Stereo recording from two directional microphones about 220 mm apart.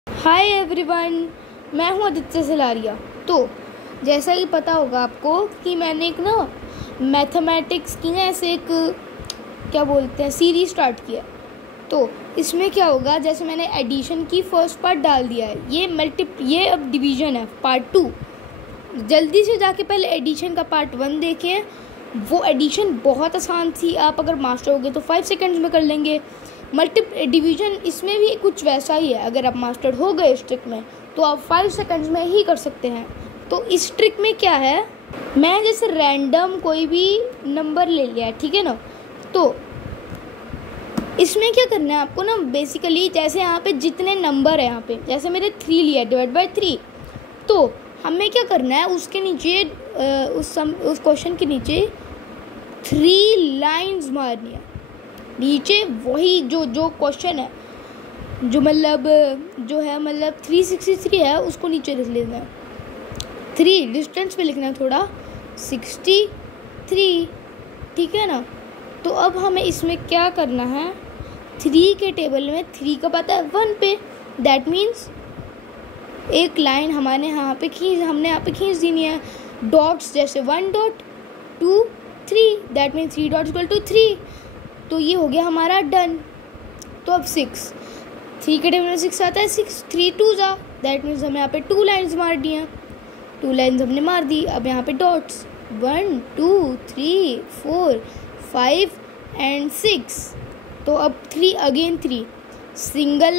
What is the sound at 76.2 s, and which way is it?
A woman's voice, 30° left (ahead or behind).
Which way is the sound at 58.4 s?
30° left (ahead or behind).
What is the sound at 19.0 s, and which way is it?
A woman's voice, 35° left (ahead or behind).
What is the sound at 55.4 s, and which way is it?
A woman's voice, 30° left (ahead or behind).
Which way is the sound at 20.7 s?
35° left (ahead or behind).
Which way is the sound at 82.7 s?
30° left (ahead or behind).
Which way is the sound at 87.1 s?
30° left (ahead or behind).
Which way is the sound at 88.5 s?
30° left (ahead or behind).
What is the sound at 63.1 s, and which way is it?
A woman's voice, 30° left (ahead or behind).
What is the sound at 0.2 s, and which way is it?
A woman's voice, 30° left (ahead or behind).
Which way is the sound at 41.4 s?
30° left (ahead or behind).